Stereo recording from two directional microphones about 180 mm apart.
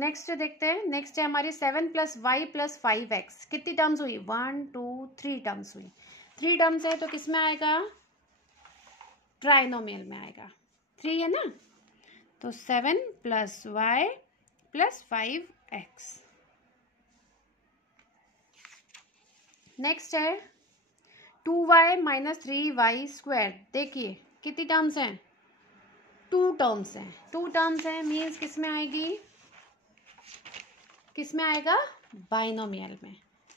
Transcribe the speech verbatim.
Next देखते हैं, next है हमारी seven plus Y plus five x. कितनी टर्म्स हुई, वन टू थ्री टर्म्स हुई। थ्री टर्म्स है तो किस में आएगा, ट्राइनोमियल में आएगा, थ्री है ना, तो seven plus Y plus five x. Next है to Y minus three Y square. देखिए कितनी टर्म्स हैं, टू टर्म्स हैं, टू टर्म्स हैं मीन्स किस में आएगी, किस में आएगा, बाइनोमियल में।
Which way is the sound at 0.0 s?
15° left (ahead or behind).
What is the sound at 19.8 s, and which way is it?
A woman's voice, 20° left (ahead or behind).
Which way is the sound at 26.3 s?
25° left (ahead or behind).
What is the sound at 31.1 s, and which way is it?
A woman's voice, 20° left (ahead or behind).